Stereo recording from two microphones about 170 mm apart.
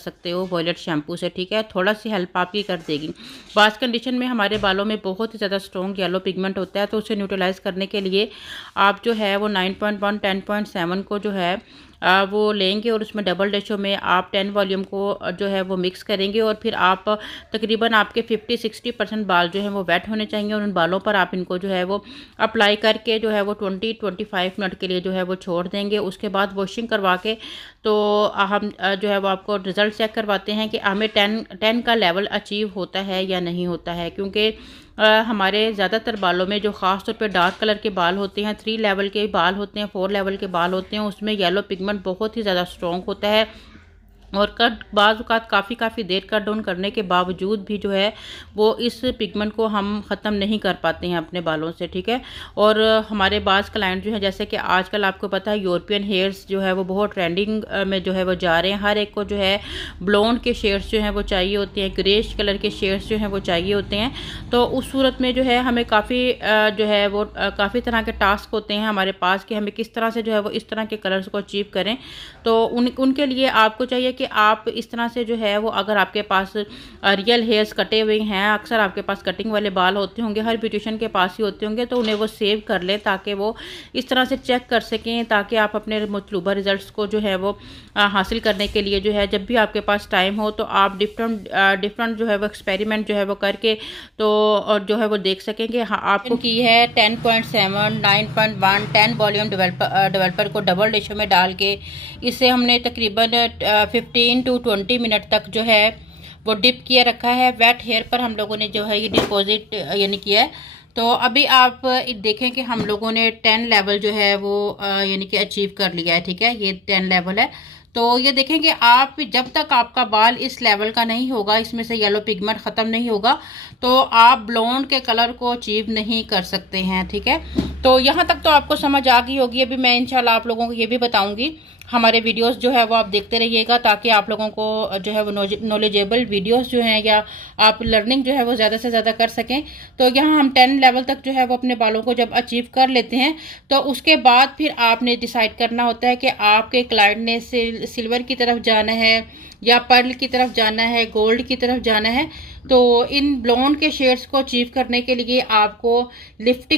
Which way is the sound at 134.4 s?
40° right (ahead or behind).